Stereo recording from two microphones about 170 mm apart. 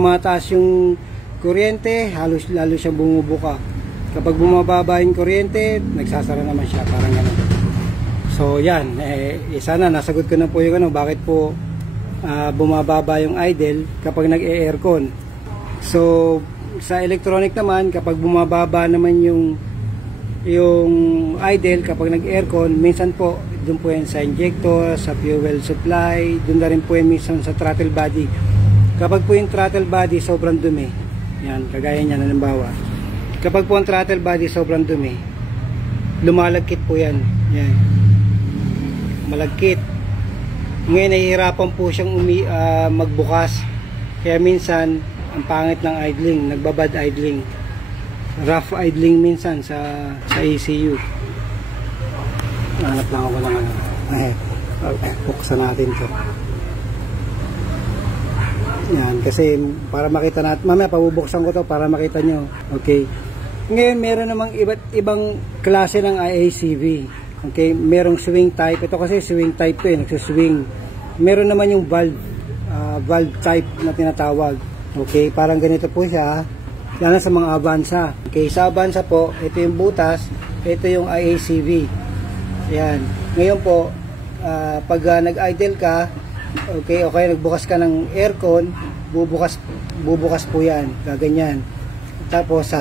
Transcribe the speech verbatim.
Mataas yung kuryente, halos lalo siyang bumubuka. Kapag bumababa yung kuryente, nagsasara naman siya, parang gano'n. So yan, eh, sana nasagot ko na po yung ano, bakit po uh, bumababa yung idle kapag nag-e-aircon. So sa electronic naman, kapag bumababa naman yung yung idle kapag nag-aircon, minsan po doon po yan sa injector, sa fuel supply, doon na rin po yan minsan sa throttle body. Kapag po yung throttle body sobrang dumi, yan, kagaya niyan, halimbawa, kapag po ang throttle body sobrang dumi, lumalagkit po yan, yan, malagkit. Ngayon nahihirapan po siyang umi, uh, magbukas, kaya minsan ang pangit ng idling, nagbabad idling, rough idling minsan sa sa E C U. Hanap lang ako ng ano, eh, buksan natin to. Yan, kasi para makita natin, mamaya pabubuksan ko to para makita nyo. Okay. Ngayon, meron namang iba't ibang klase ng I A C V. Okay, merong swing type. Ito kasi swing type to eh, nagsuswing. Meron naman yung valve, uh, valve type na tinatawag. Okay, parang ganito po siya. Yan sa mga Avanza. Okay, sa Avanza po, ito yung butas, ito yung I A C V. Yan. Ngayon po, uh, pag uh, nag-idle ka, okay, okay, nagbukas ka ng aircon, bubukas bubukas po yan, gaganyan. Tapos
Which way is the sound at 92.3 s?
Centre (ahead or behind).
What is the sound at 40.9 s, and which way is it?
Speech, centre (ahead or behind).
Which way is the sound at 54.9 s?
15° left (ahead or behind).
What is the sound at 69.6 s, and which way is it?
Speech, 10° left (ahead or behind).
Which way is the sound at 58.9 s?
20° left (ahead or behind).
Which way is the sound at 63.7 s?
10° left (ahead or behind).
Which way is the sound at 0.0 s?
5° right (ahead or behind).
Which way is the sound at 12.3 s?
10° right (ahead or behind).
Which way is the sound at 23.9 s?
Centre (ahead or behind).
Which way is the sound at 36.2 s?
Centre (ahead or behind).